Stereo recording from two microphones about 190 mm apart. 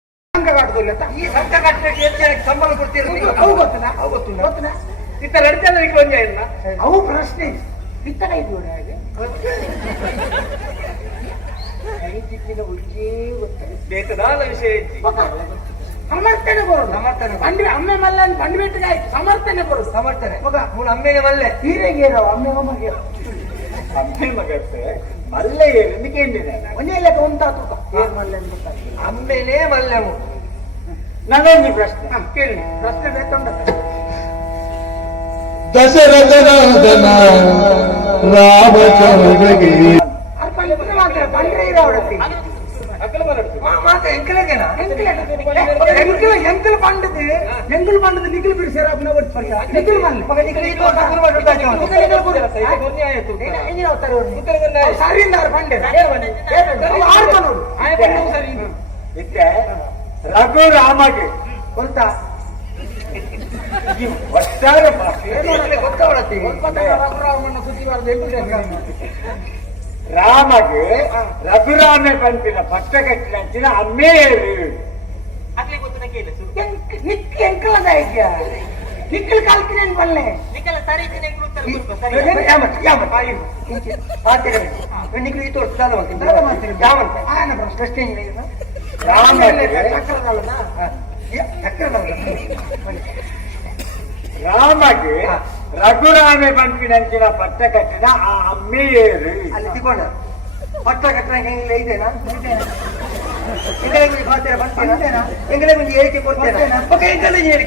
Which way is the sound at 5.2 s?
55° left (ahead or behind).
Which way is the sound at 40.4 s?
35° left (ahead or behind).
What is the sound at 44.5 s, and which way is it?
A man's voice, 35° left (ahead or behind).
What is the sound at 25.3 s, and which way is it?
A man's voice, 35° left (ahead or behind).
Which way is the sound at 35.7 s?
35° left (ahead or behind).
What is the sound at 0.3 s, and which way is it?
Speech, 40° left (ahead or behind).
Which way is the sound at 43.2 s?
35° left (ahead or behind).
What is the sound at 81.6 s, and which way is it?
A man's voice, 35° left (ahead or behind).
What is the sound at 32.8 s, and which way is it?
Music, 40° left (ahead or behind).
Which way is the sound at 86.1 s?
35° left (ahead or behind).